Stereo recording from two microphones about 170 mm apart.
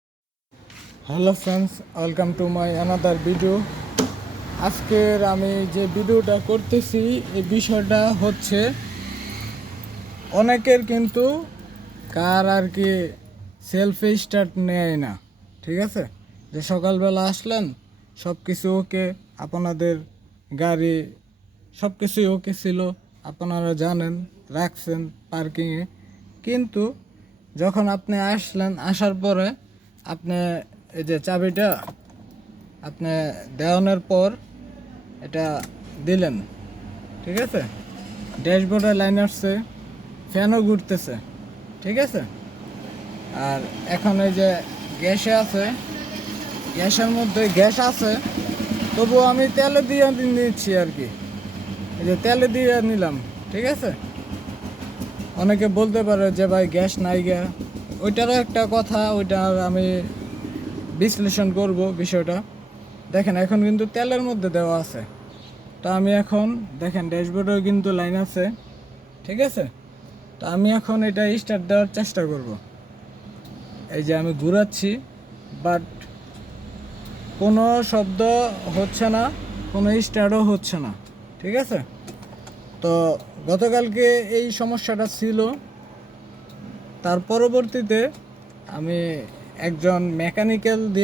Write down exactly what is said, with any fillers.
Hello friends, welcome to my another video. আজকের আমি যে ভিডিওটা করতেছি এই বিষয়টা হচ্ছে অনেকের কিন্তু কার আর কি সেলফি স্টার্ট নেয় না। ঠিক আছে, যে সকালবেলা আসলেন সব কিছু ওকে, আপনাদের গাড়ি সব কিছুই ওকে ছিল, আপনারা জানেন, রাখছেন পার্কিংয়ে, কিন্তু যখন আপনি আসলেন আসার পরে আপনি এই যে চাবিটা আপনি দেওয়ানোর পর এটা দিলেন, ঠিক আছে, ড্যাশবোর্ডে লাইন আসছে, ফ্যানও ঘুরতেছে, ঠিক আছে। আর এখন এই যে গ্যাসে আছে, গ্যাসের মধ্যে গ্যাস আছে, তবুও আমি তেলে দিয়ে নিচ্ছি আর কি, এই যে তেলে দিয়ে নিলাম, ঠিক আছে। অনেকে বলতে পারে যে ভাই গ্যাস নাই গা, ওইটারও একটা কথা, ওইটা আমি বিশ্লেষণ করব বিষয়টা। দেখেন এখন কিন্তু তেলের মধ্যে দেওয়া আছে, তো আমি এখন দেখেন ড্যাশবোর্ডেও কিন্তু লাইন আছে, ঠিক আছে। তো আমি এখন এটা স্টার্ট দেওয়ার চেষ্টা করব। এই যে আমি ঘুরাচ্ছি, বাট কোনো শব্দ হচ্ছে না, কোনো স্টার্টও হচ্ছে না, ঠিক আছে। তো গতকালকে এই সমস্যাটা ছিল, তার পরবর্তীতে আমি একজন মেকানিক্যাল দিয়ে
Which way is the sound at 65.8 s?
5° right (ahead or behind).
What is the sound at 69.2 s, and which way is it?
Speech, 35° right (ahead or behind).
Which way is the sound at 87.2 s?
15° right (ahead or behind).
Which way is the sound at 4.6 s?
15° right (ahead or behind).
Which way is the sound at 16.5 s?
20° right (ahead or behind).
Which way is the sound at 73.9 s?
15° right (ahead or behind).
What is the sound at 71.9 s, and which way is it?
A man's voice, 15° right (ahead or behind).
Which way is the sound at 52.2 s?
15° right (ahead or behind).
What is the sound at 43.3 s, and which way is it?
Speech, centre (ahead or behind).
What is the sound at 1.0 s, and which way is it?
Speech, 25° right (ahead or behind).